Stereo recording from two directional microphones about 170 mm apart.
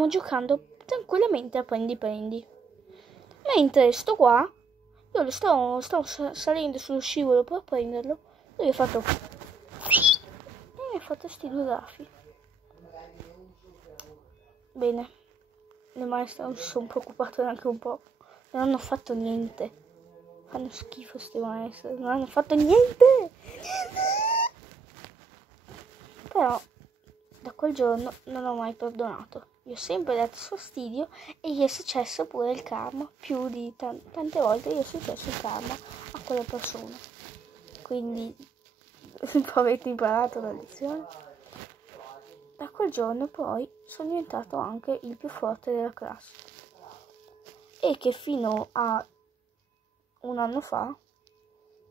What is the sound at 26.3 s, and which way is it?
Speech, centre (ahead or behind).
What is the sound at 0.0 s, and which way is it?
Speech, 5° right (ahead or behind).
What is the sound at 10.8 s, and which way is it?
Speech, 5° right (ahead or behind).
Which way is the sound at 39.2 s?
15° left (ahead or behind).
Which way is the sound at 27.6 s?
Centre (ahead or behind).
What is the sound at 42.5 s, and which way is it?
Speech, 15° left (ahead or behind).